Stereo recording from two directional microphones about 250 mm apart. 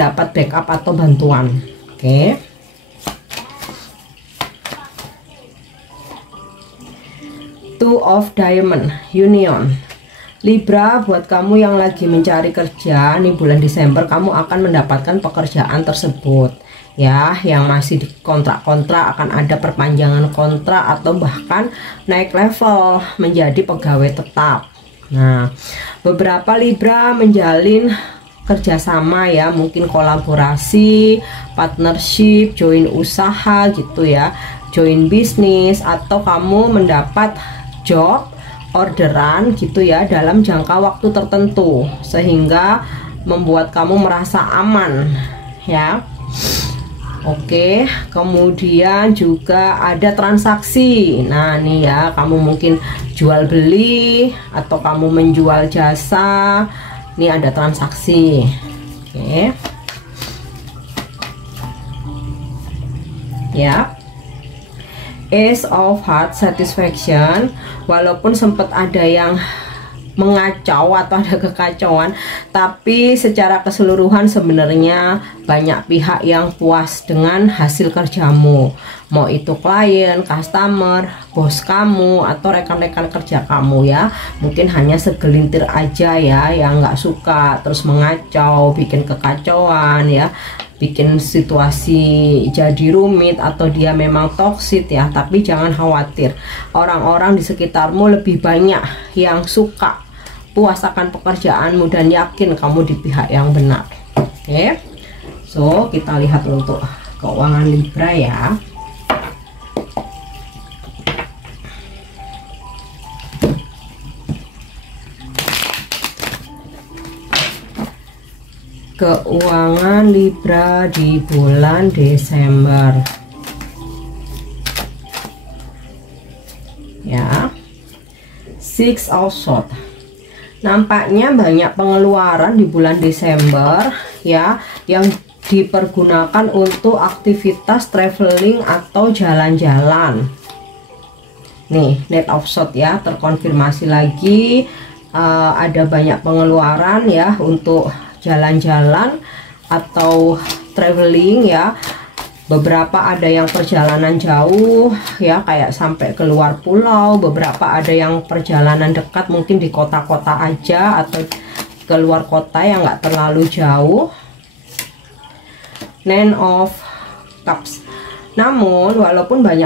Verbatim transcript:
dapat backup atau bantuan. Oke. Two of Diamond, Union. Libra, buat kamu yang lagi mencari kerja nih bulan Desember, kamu akan mendapatkan pekerjaan tersebut ya. Yang masih di kontrak-kontrak akan ada perpanjangan kontrak atau bahkan naik level menjadi pegawai tetap. Nah, beberapa Libra menjalin kerjasama ya, mungkin kolaborasi, partnership, join usaha gitu ya, join bisnis, atau kamu mendapat job orderan gitu ya dalam jangka waktu tertentu sehingga membuat kamu merasa aman ya. Oke, kemudian juga ada transaksi. Nah nih ya, kamu mungkin jual beli atau kamu menjual jasa. Ini ada transaksi. Oke. Ya. Ace of Hearts, satisfaction. Walaupun sempat ada yang mengacau atau ada kekacauan, tapi secara keseluruhan sebenarnya banyak pihak yang puas dengan hasil kerjamu, mau itu klien, customer, bos kamu, atau rekan-rekan kerja kamu ya. Mungkin hanya segelintir aja ya yang nggak suka, terus mengacau, bikin kekacauan ya, bikin situasi jadi rumit, atau dia memang toksik ya. Tapi jangan khawatir, orang-orang di sekitarmu lebih banyak yang suka, puas akan pekerjaanmu, dan yakin kamu di pihak yang benar. Oke, okay. So kita lihat untuk keuangan Libra ya. Keuangan Libra di bulan Desember ya. Six of Swords. Nampaknya banyak pengeluaran di bulan Desember ya, yang dipergunakan untuk aktivitas traveling atau jalan-jalan. Nih, Knight of Swords ya, terkonfirmasi lagi uh, ada banyak pengeluaran ya untuk jalan-jalan atau traveling ya. Beberapa ada yang perjalanan jauh ya, kayak sampai keluar pulau. Beberapa ada yang perjalanan dekat, mungkin di kota-kota aja atau keluar kota yang nggak terlalu jauh. Nine of Cups. Namun walaupun banyak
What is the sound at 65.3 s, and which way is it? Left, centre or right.
Speech, left.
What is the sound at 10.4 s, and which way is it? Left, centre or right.
Speech, left.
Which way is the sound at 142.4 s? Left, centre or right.
Left.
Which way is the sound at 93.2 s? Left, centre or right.
Left.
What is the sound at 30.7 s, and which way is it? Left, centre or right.
Speech, left.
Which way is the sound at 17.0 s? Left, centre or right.
Left.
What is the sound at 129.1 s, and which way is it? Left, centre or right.
Speech, left.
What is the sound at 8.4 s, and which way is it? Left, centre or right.
Speech, left.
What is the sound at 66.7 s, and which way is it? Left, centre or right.
Speech, left.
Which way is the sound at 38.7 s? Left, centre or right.
Left.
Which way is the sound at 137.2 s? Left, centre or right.
Left.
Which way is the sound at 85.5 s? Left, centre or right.
Left.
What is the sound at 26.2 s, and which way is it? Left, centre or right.
Speech, left.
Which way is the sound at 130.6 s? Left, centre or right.
Left.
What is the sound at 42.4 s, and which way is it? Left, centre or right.
Speech, left.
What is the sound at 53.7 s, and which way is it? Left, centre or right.
Speech, left.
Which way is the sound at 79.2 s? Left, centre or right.
Left.